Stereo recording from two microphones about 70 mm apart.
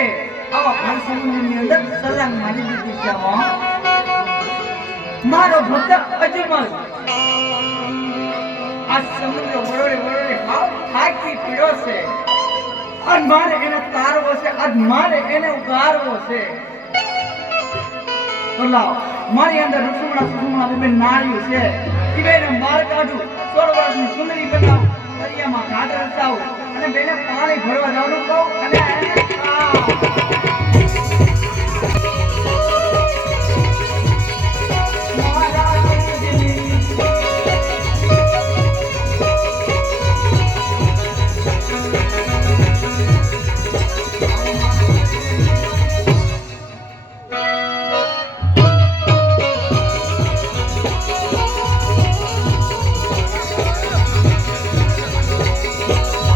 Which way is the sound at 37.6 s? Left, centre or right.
Left.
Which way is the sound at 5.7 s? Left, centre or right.
Left.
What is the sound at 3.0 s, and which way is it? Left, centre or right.
Speech, centre.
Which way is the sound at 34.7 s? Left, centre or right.
Left.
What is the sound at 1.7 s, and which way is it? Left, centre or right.
Speech, left.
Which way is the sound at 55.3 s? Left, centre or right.
Left.